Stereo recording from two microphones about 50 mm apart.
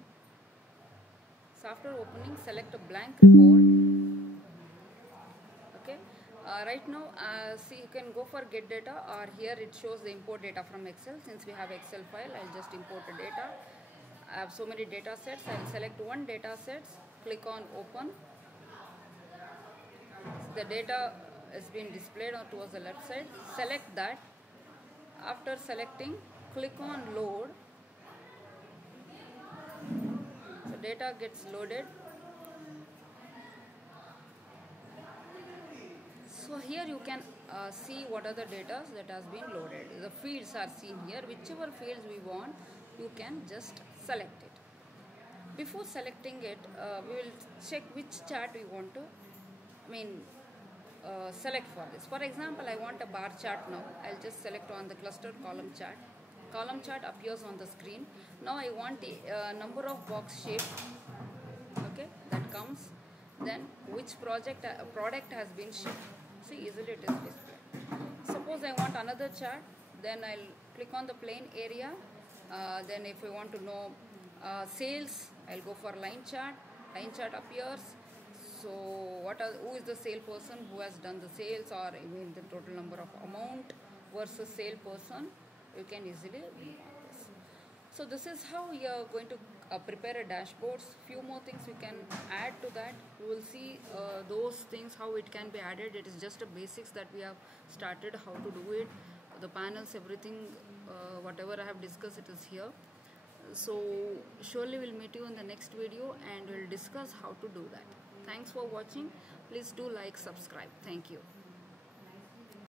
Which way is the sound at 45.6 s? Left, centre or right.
Centre.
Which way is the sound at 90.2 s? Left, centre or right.
Centre.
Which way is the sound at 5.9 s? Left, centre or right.
Centre.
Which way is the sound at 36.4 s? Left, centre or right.
Centre.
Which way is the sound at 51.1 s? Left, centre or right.
Centre.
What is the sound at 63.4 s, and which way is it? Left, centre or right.
A woman's voice, centre.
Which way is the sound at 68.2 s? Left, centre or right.
Centre.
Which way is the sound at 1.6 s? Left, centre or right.
Centre.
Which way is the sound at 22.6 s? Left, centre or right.
Centre.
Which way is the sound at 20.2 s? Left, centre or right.
Centre.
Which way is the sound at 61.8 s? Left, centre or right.
Centre.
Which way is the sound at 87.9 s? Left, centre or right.
Centre.